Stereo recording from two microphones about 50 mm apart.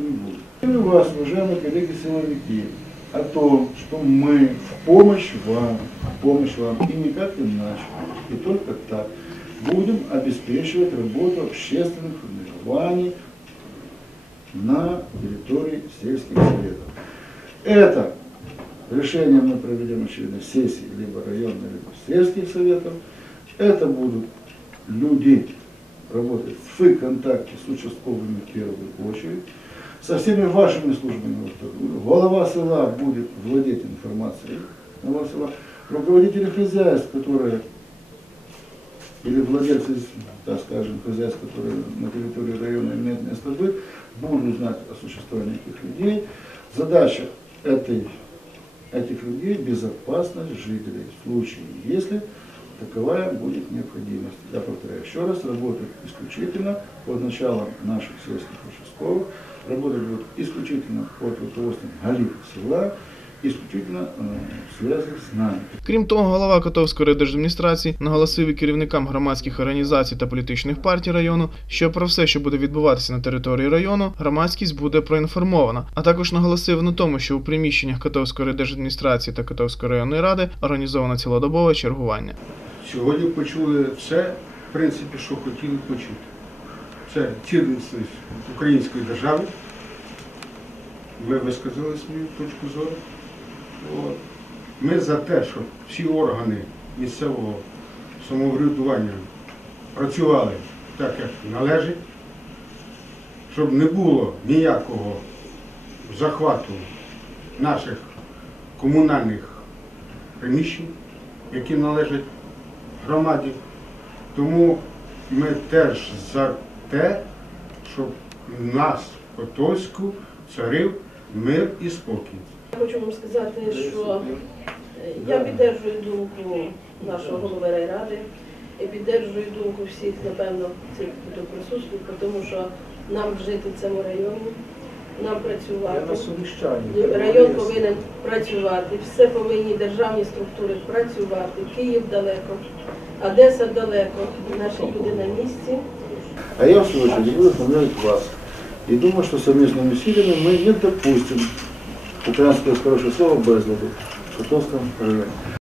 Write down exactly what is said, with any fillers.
У вас, уважаемые коллеги-силовики, о том, что мы в помощь вам, в помощь вам и никак иначе, и только так будем обеспечивать работу общественных формирований на территории сельских советов. Это решение мы проведем очередной сессии либо районных, либо сельских советов. Это будут люди работать в контакте с участковыми в первую очередь. Со всеми вашими службами, голова села будет владеть информацией, руководители хозяйств, которые, или владельцы, так скажем, хозяйств, которые на территории района имеют место быть, будут знать о существовании этих людей. Задача этой, этих людей – безопасность жителей в случае, если таковая будет необходимость. Я повторяю еще раз, работать исключительно под началом наших сельских участковых, работать будут исключительно под руководством голів села, исключительно в связи з нами. Крім того, голова Котовської райдержадміністрації наголосив і керівникам громадських організацій та політичних партій району, що про все, що буде відбуватися на території району, громадськість буде проінформована. А також наголосив на тому, що у приміщеннях Котовської райдержадміністрації та Котовської районної ради організовано цілодобове чергування. Сьогодні почули все, в принципі, що хотіли почути. Це цінність української держави. Ви висказали свою точку зору. От. Ми за те, щоб всі органи місцевого самоврядування працювали так, як належить, щоб не було ніякого захвату наших комунальних приміщень, які належать громаді. Тому ми теж за те, щоб у нас в Котовську царив мир і спокій. Я хочу вам сказати, що я підтримую думку нашого голови райради і підтримую думку всіх, напевно, цих, хто присутствує, тому що нам жити в цьому районі, нам працювати. Район повинен працювати, все повинні державні структури працювати. Київ далеко, Одеса далеко, наші люди на місці. А я, в свою очередь, буду вспоминать вас. И думаю, что совместными усилиями мы не допустим, украинское хорошее слово, безладу в Котовском районе.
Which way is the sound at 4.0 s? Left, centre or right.
Centre.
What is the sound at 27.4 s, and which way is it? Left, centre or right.
A man's voice, centre.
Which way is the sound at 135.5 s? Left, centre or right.
Centre.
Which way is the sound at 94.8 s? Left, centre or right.
Centre.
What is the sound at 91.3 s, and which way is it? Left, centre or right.
Speech, centre.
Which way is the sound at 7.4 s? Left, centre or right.
Right.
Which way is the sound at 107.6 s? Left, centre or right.
Centre.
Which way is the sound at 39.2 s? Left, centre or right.
Centre.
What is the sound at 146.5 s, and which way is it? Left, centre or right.
Speech, centre.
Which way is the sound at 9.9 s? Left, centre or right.
Centre.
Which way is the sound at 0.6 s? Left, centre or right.
Centre.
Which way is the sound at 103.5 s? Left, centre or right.
Centre.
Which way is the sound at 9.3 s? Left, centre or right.
Centre.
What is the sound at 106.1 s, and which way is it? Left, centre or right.
Speech, centre.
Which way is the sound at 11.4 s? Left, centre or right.
Centre.